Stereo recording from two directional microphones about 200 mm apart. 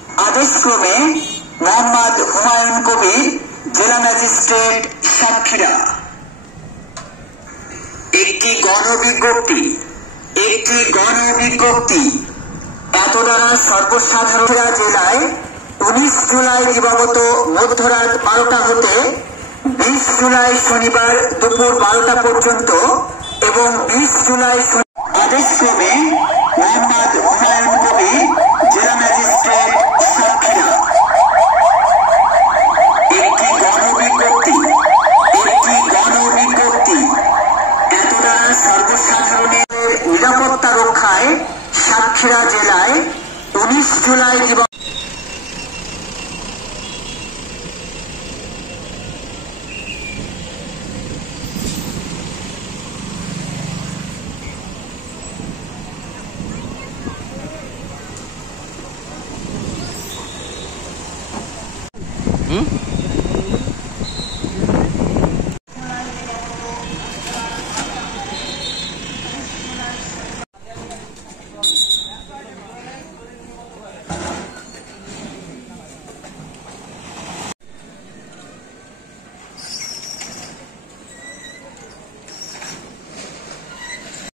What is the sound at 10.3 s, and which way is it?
Speech, 35° left (ahead or behind).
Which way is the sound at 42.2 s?
15° left (ahead or behind).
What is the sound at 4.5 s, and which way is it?
Music, 35° left (ahead or behind).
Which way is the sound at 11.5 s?
35° left (ahead or behind).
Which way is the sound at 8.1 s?
40° left (ahead or behind).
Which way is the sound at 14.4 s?
15° left (ahead or behind).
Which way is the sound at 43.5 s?
20° left (ahead or behind).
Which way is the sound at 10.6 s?
55° left (ahead or behind).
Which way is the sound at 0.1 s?
30° left (ahead or behind).